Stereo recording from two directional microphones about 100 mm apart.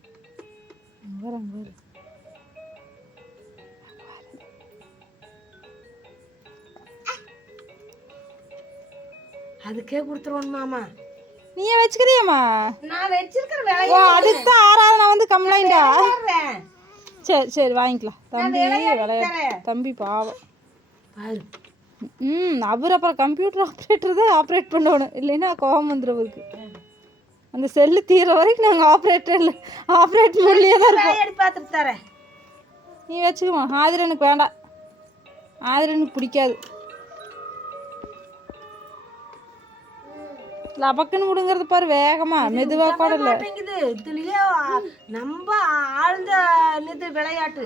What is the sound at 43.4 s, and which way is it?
Speech, 10° right (ahead or behind).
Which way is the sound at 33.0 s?
35° right (ahead or behind).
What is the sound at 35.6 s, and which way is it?
A woman's voice, 35° right (ahead or behind).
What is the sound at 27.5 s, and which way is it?
A woman's voice, 30° right (ahead or behind).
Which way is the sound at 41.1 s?
25° right (ahead or behind).